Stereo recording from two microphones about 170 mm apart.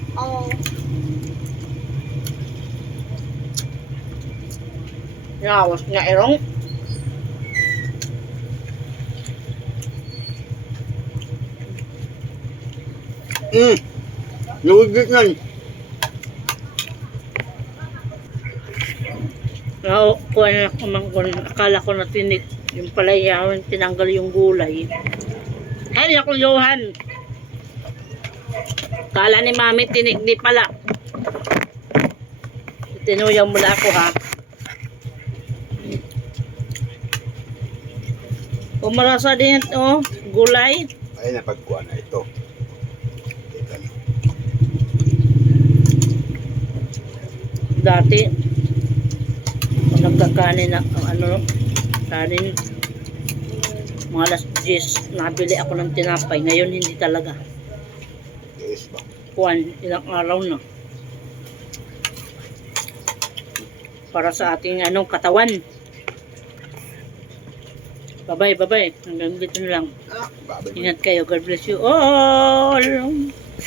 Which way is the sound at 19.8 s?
30° left (ahead or behind).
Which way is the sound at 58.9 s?
30° left (ahead or behind).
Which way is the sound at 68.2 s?
25° left (ahead or behind).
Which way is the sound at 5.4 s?
25° left (ahead or behind).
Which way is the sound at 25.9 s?
35° left (ahead or behind).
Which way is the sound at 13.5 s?
35° left (ahead or behind).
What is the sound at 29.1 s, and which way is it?
Speech, 30° left (ahead or behind).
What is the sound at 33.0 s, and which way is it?
A man's voice, 35° left (ahead or behind).